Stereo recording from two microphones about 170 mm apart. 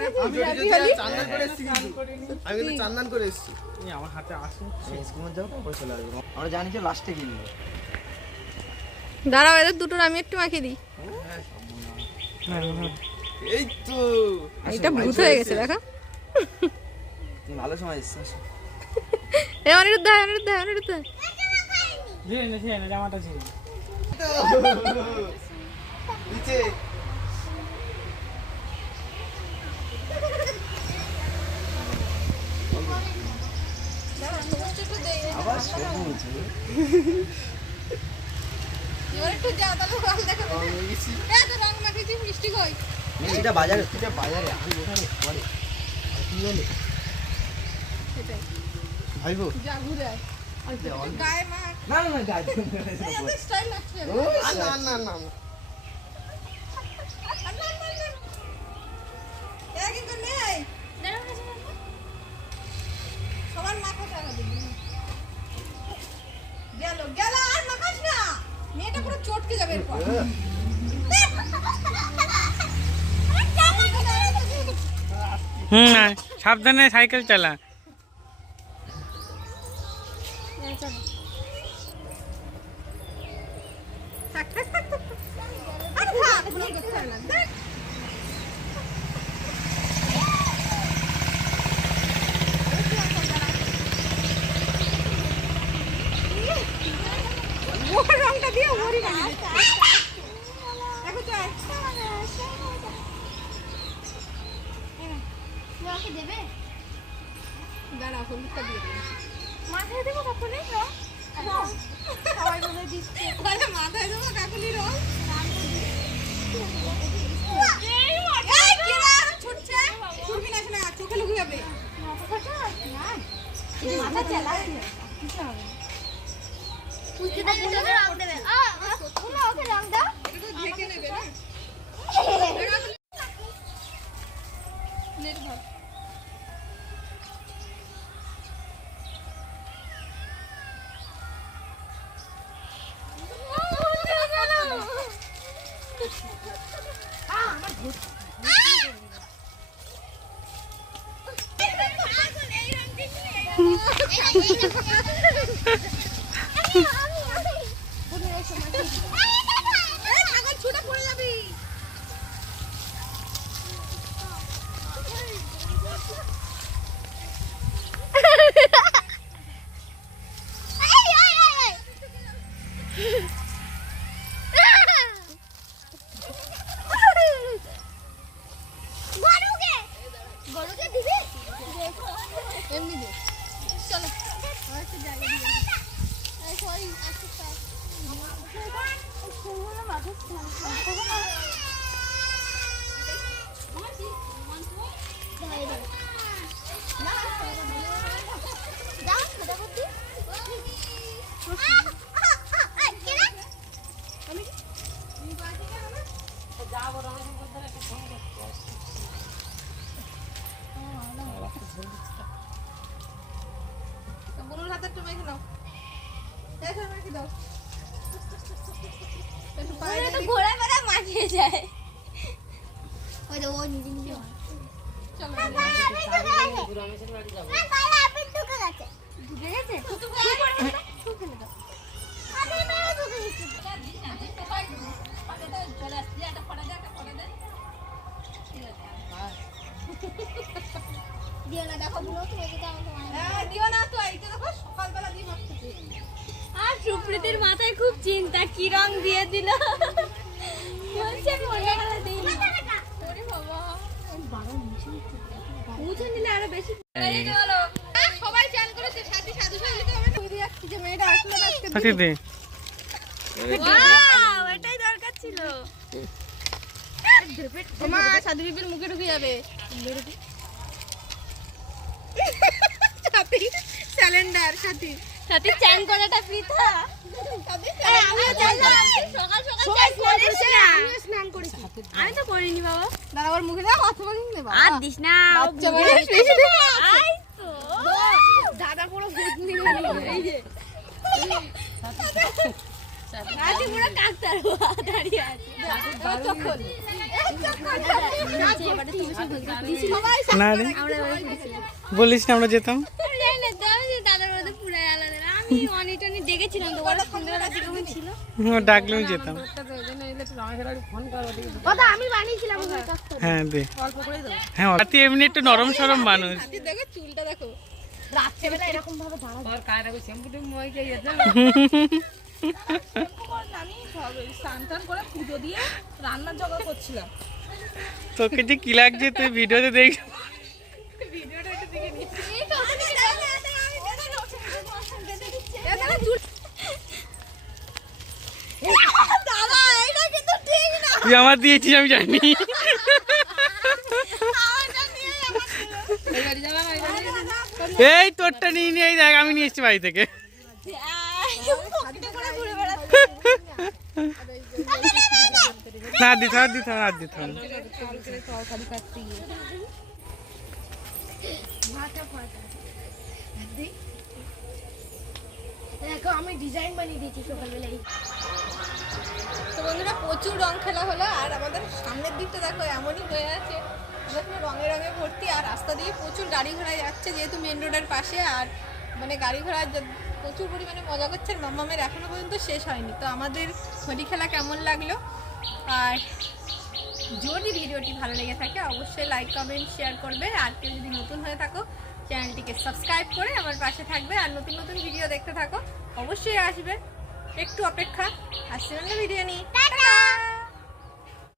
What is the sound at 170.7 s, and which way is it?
Children playing, 45° left (ahead or behind).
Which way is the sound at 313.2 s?
20° left (ahead or behind).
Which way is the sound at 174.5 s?
70° left (ahead or behind).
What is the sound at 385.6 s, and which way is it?
A woman's voice, 10° left (ahead or behind).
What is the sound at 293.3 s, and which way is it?
Speech, 50° left (ahead or behind).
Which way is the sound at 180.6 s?
25° left (ahead or behind).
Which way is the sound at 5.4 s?
30° right (ahead or behind).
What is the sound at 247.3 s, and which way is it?
Speech, 60° right (ahead or behind).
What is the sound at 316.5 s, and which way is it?
A woman's voice, 60° left (ahead or behind).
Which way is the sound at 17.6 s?
10° left (ahead or behind).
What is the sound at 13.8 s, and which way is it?
Speech, 30° left (ahead or behind).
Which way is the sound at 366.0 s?
25° right (ahead or behind).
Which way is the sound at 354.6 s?
15° left (ahead or behind).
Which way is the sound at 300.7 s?
75° left (ahead or behind).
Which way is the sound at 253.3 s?
25° left (ahead or behind).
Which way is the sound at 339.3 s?
Centre (ahead or behind).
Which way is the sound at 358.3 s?
15° left (ahead or behind).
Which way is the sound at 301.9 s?
15° left (ahead or behind).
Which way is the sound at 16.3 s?
5° right (ahead or behind).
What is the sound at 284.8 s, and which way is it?
Speech, 70° left (ahead or behind).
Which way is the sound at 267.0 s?
80° left.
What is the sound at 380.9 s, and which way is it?
Speech, 30° left (ahead or behind).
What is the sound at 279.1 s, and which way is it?
Speech, 75° left (ahead or behind).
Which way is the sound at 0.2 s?
20° left (ahead or behind).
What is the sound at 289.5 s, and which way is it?
Speech, 65° right (ahead or behind).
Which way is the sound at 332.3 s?
40° right (ahead or behind).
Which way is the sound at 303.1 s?
55° left (ahead or behind).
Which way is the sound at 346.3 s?
60° left (ahead or behind).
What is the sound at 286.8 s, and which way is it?
Speech, 40° left (ahead or behind).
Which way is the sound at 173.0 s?
Centre (ahead or behind).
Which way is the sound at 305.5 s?
60° left (ahead or behind).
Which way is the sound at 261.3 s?
55° left (ahead or behind).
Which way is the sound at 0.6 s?
25° left (ahead or behind).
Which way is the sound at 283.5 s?
20° right (ahead or behind).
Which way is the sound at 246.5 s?
40° right (ahead or behind).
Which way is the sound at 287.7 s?
40° left (ahead or behind).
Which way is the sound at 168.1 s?
10° left (ahead or behind).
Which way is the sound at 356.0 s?
5° left (ahead or behind).